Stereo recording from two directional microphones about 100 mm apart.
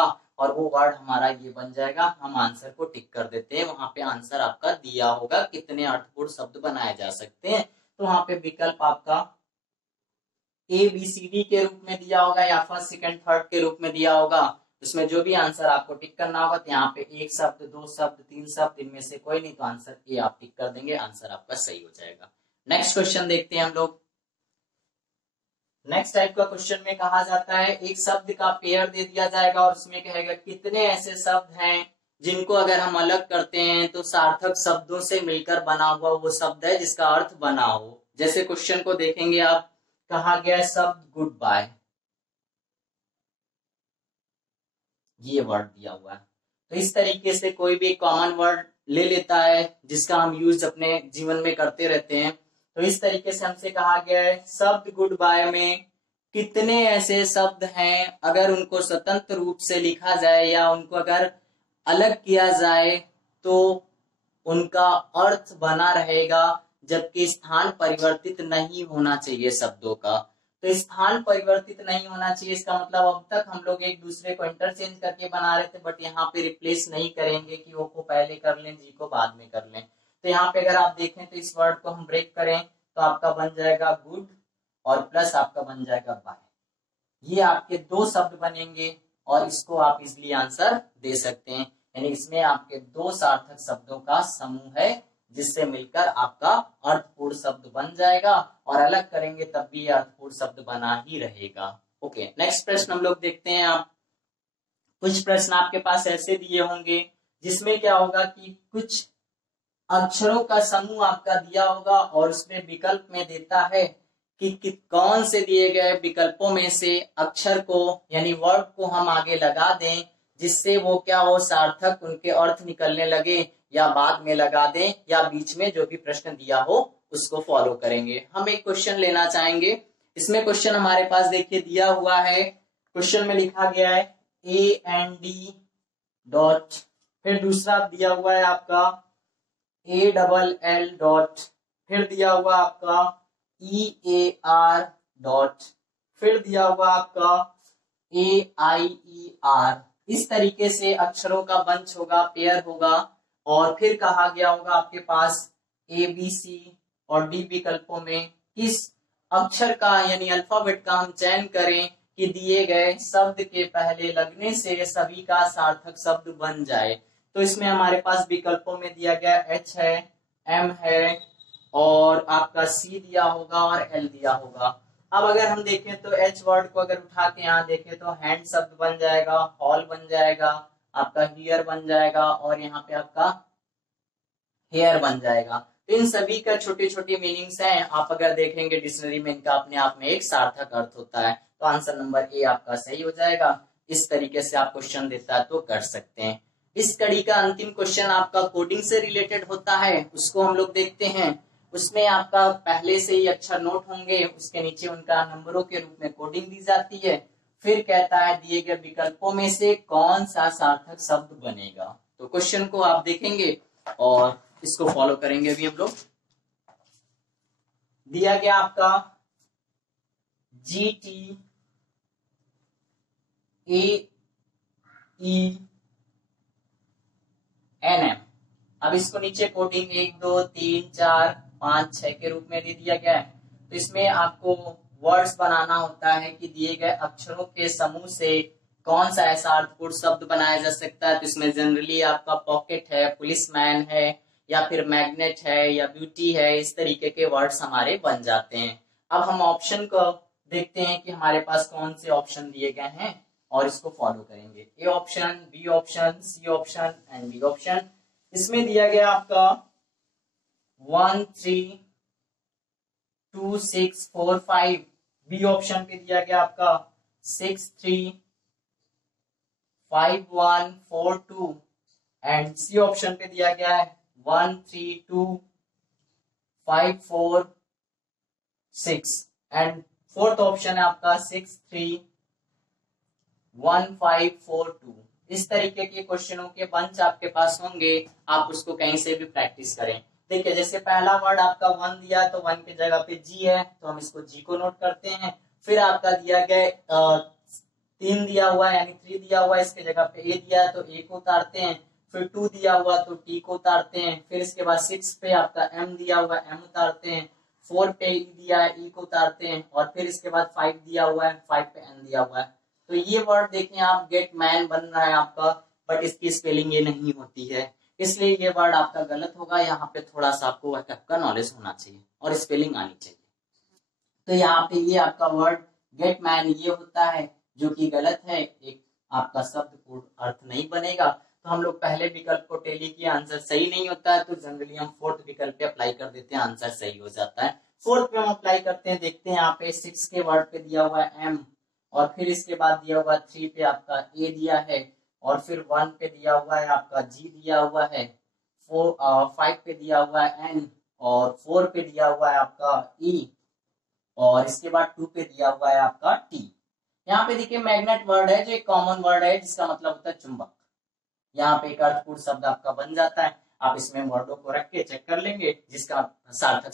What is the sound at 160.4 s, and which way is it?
A man's voice, 25° left (ahead or behind).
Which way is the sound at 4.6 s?
45° left (ahead or behind).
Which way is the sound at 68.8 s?
35° left (ahead or behind).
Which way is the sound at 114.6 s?
35° left (ahead or behind).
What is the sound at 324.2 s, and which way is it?
Speech, 30° left (ahead or behind).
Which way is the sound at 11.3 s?
25° left (ahead or behind).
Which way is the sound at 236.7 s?
25° left (ahead or behind).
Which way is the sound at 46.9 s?
25° left (ahead or behind).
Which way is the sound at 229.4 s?
25° left (ahead or behind).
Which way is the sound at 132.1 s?
40° left (ahead or behind).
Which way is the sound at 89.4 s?
15° left (ahead or behind).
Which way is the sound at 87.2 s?
25° left (ahead or behind).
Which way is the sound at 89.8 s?
30° left (ahead or behind).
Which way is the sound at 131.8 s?
20° left (ahead or behind).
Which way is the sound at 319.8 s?
25° left (ahead or behind).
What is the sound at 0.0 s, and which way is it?
Speech, 25° left (ahead or behind).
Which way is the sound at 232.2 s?
20° left (ahead or behind).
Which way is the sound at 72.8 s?
25° left (ahead or behind).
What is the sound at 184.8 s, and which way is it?
Speech, 25° left (ahead or behind).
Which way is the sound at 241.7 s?
30° left (ahead or behind).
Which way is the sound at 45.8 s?
25° left (ahead or behind).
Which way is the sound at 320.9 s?
35° left (ahead or behind).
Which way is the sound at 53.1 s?
35° left (ahead or behind).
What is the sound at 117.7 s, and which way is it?
Speech, 25° left (ahead or behind).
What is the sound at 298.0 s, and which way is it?
Speech, 30° left (ahead or behind).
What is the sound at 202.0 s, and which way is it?
Speech, 25° left (ahead or behind).